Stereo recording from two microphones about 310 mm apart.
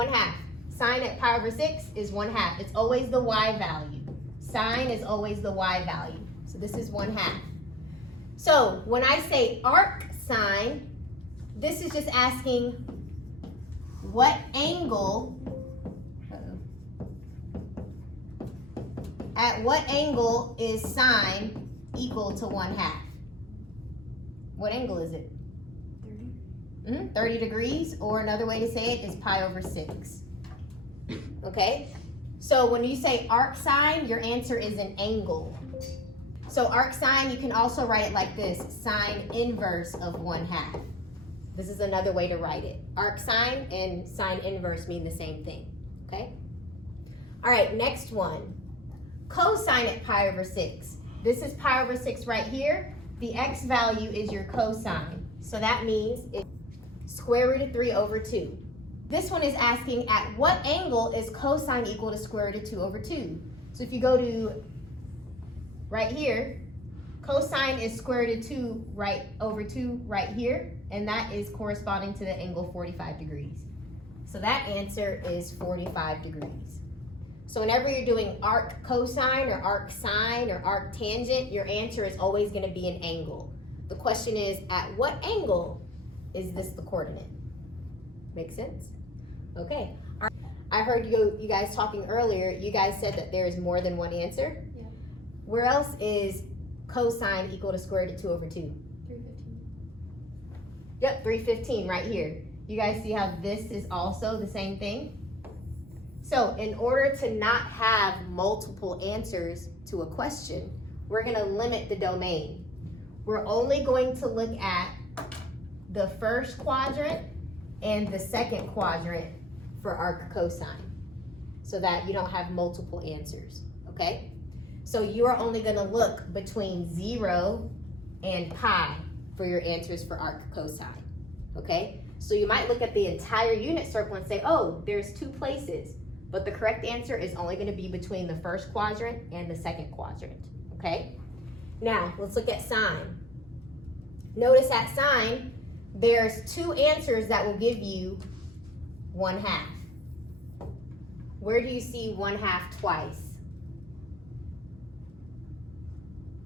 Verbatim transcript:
one half. Sine at pi over six is one half. It's always the y value. Sine is always the y value. So this is one half. So when I say arc sine, this is just asking what angle, at what angle is sine equal to one half? What angle is it? thirty. Mm, thirty degrees, or another way to say it is pi over six. Okay, so when you say arc sine, your answer is an angle. So arc sine, you can also write it like this, sine inverse of one half. This is another way to write it. Arc sine and sine inverse mean the same thing, okay? All right, next one. Cosine at pi over six. This is pi over six right here. The x value is your cosine. So that means it's square root of three over two. This one is asking at what angle is cosine equal to square root of two over two? So if you go to right here, cosine is square root of two right over two right here, and that is corresponding to the angle forty-five degrees. So that answer is forty-five degrees. So whenever you're doing arc cosine or arc sine or arc tangent, your answer is always going to be an angle. The question is, at what angle is this the coordinate? Make sense? Okay. I heard you, you guys talking earlier, you guys said that there is more than one answer. Yeah. Where else is cosine equal to square root of two over two? three fifteen. Yep, three fifteen right here. You guys see how this is also the same thing? So in order to not have multiple answers to a question, we're going to limit the domain. We're only going to look at the first quadrant and the second quadrant for arc cosine, so that you don't have multiple answers, okay? So you are only going to look between zero and pi for your answers for arc cosine, okay? So you might look at the entire unit circle and say, oh, there's two places, but the correct answer is only going to be between the first quadrant and the second quadrant, okay? Now, let's look at sine. Notice at sine, there's two answers that will give you one half. Where do you see one half twice?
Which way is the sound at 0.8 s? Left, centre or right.
Centre.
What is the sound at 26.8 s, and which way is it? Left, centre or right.
A woman's voice, centre.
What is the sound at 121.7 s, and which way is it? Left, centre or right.
A woman's voice, centre.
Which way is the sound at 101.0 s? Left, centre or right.
Centre.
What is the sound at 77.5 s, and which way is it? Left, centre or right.
A woman's voice, centre.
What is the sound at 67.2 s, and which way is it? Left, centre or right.
A woman's voice, centre.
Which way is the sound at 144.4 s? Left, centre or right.
Centre.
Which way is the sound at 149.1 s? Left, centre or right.
Centre.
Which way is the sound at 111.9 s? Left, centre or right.
Centre.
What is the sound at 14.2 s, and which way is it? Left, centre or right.
A woman's voice, centre.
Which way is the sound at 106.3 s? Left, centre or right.
Centre.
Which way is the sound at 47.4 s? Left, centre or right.
Centre.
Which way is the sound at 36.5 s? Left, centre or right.
Centre.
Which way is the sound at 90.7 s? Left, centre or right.
Centre.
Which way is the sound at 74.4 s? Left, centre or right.
Centre.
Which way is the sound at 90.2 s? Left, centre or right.
Centre.